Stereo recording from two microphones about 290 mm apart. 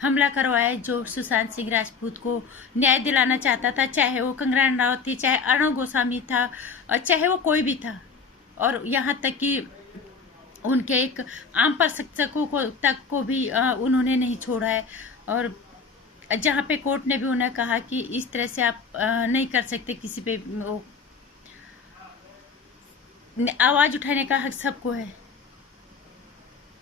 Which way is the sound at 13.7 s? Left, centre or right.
Centre.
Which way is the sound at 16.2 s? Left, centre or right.
Centre.